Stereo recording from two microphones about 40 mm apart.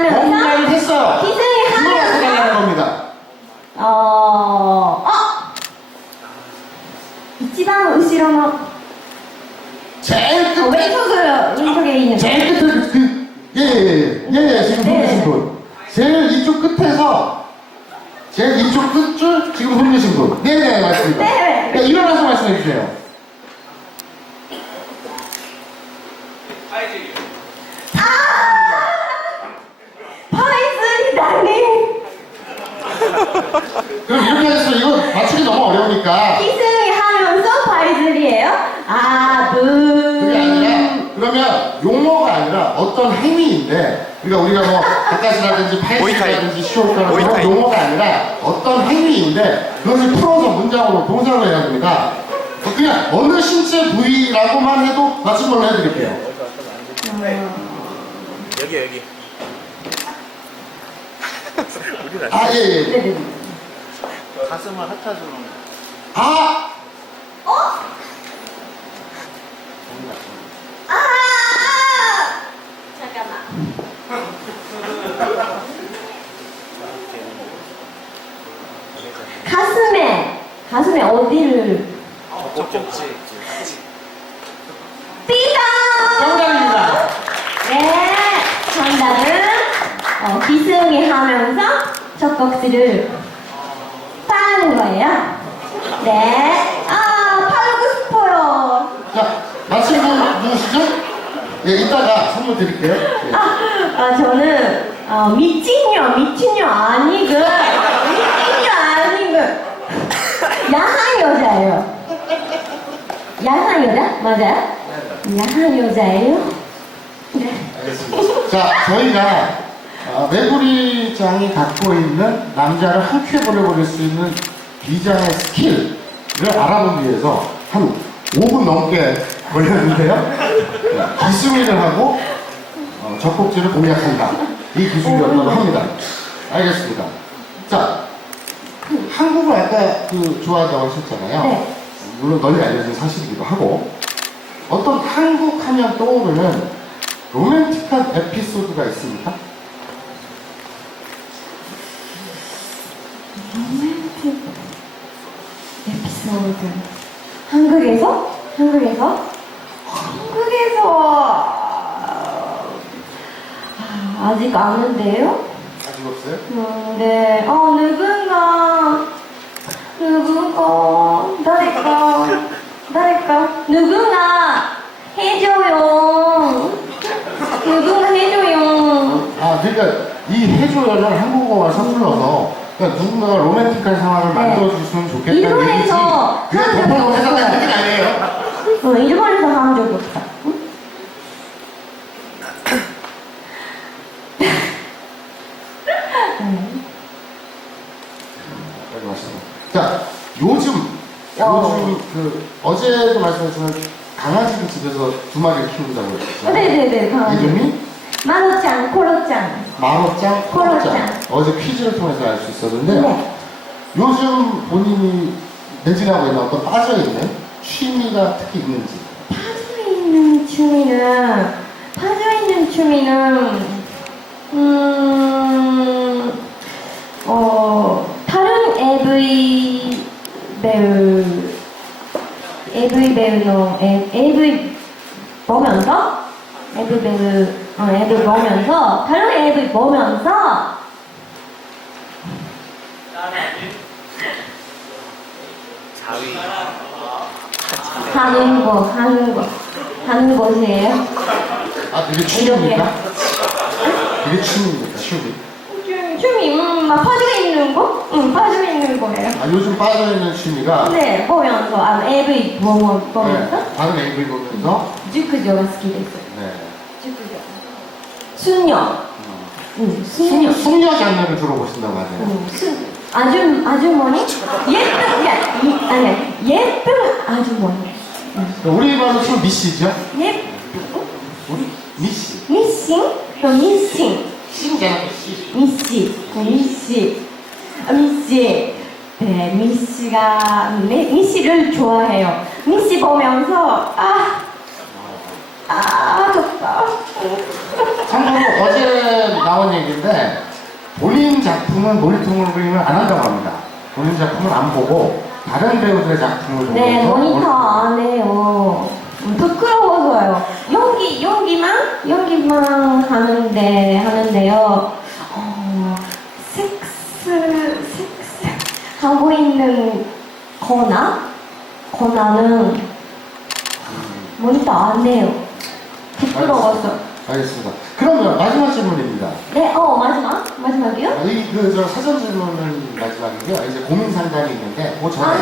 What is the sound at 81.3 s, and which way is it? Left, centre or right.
Speech, centre.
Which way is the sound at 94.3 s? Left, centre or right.
Centre.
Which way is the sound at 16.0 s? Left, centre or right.
Centre.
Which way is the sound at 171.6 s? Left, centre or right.
Centre.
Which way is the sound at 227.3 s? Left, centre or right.
Centre.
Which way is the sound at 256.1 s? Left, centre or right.
Centre.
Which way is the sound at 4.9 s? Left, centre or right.
Centre.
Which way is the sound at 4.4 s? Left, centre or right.
Centre.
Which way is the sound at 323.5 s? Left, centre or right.
Centre.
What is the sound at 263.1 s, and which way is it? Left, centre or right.
Speech, centre.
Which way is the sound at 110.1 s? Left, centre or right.
Right.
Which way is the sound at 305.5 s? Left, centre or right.
Centre.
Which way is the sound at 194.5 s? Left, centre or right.
Centre.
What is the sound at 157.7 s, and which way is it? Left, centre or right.
Speech, centre.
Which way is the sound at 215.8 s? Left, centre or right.
Centre.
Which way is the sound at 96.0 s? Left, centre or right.
Centre.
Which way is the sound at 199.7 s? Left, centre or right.
Centre.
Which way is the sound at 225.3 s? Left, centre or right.
Centre.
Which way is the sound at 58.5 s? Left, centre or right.
Left.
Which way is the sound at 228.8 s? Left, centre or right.
Centre.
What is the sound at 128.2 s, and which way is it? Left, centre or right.
Speech, left.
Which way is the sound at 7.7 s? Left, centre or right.
Centre.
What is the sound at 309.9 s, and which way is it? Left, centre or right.
A woman's voice, centre.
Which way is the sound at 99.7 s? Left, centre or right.
Centre.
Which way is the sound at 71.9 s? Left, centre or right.
Centre.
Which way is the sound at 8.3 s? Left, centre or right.
Centre.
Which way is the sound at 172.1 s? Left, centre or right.
Centre.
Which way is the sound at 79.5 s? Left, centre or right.
Centre.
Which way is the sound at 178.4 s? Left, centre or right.
Centre.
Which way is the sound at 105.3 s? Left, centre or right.
Centre.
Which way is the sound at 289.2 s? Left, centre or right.
Centre.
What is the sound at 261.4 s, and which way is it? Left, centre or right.
A man's voice, centre.